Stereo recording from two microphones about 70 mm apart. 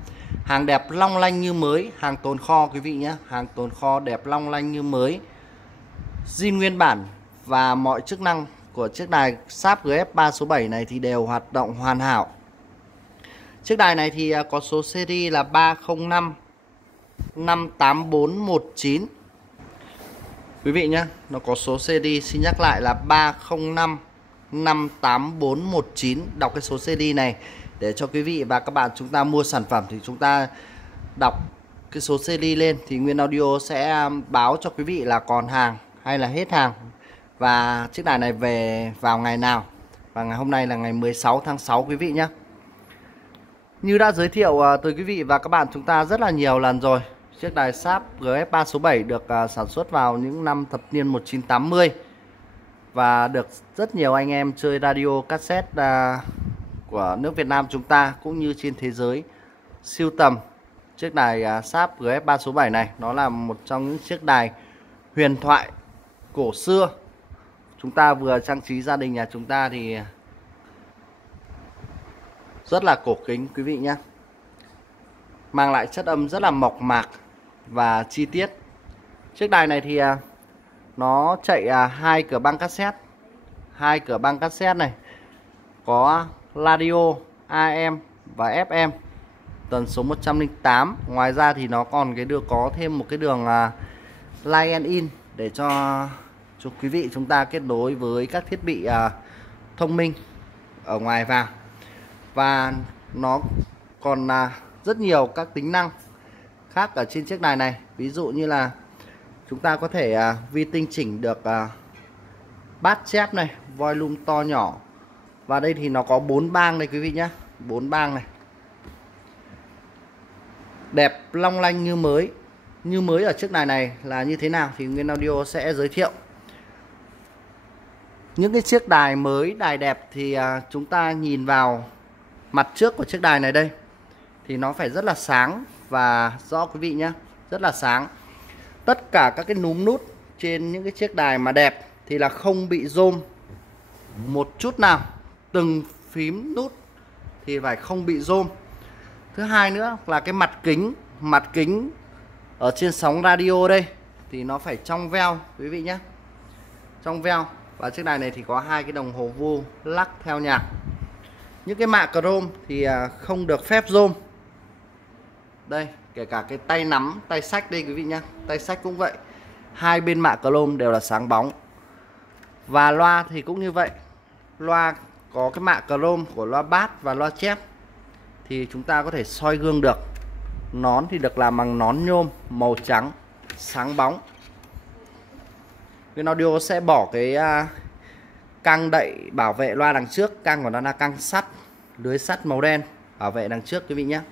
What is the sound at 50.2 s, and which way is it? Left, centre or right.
Speech, right.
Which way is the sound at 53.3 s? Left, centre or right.
Right.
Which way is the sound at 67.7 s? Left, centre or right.
Right.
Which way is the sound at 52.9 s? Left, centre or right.
Centre.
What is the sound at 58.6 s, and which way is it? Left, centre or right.
Speech, centre.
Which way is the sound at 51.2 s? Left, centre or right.
Centre.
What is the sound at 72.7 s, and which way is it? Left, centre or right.
A man's voice, centre.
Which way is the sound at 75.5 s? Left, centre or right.
Centre.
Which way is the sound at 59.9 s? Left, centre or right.
Centre.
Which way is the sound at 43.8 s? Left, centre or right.
Centre.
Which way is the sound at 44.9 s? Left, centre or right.
Centre.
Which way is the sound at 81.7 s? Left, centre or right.
Centre.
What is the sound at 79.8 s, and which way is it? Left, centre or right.
Speech, right.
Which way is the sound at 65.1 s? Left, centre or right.
Centre.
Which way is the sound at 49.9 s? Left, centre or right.
Centre.